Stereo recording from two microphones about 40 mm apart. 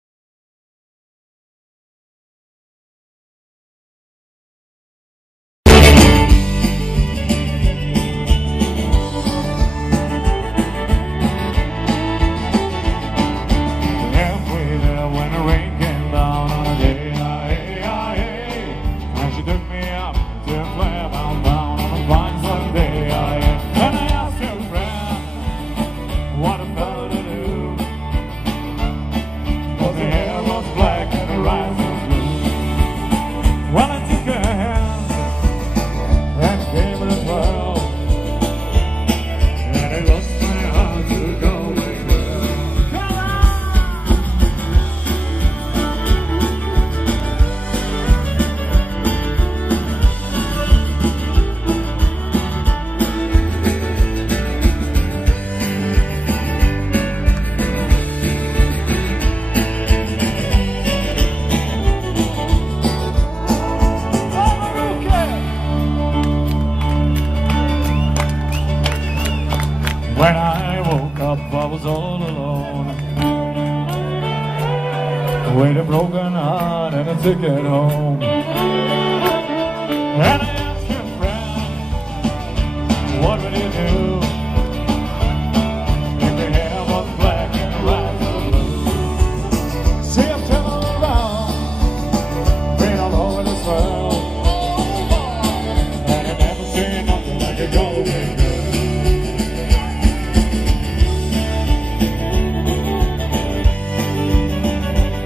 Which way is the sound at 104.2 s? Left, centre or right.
Left.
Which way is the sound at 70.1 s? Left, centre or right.
Left.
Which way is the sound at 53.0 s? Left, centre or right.
Left.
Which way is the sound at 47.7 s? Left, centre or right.
Left.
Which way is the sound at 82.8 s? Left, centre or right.
Left.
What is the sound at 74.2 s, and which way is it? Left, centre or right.
Music, centre.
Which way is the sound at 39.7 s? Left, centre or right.
Left.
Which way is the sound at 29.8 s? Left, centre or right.
Left.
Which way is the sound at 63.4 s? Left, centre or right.
Left.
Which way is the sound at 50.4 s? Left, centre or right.
Left.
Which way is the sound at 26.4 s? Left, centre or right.
Left.